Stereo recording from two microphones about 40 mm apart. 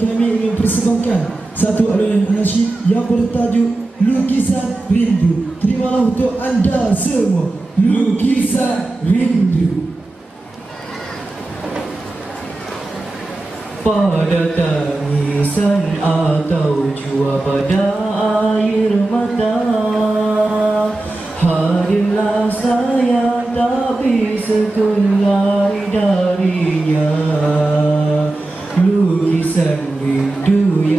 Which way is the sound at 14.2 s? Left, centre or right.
Left.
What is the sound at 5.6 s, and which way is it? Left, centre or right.
A man's voice, left.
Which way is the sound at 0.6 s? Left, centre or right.
Left.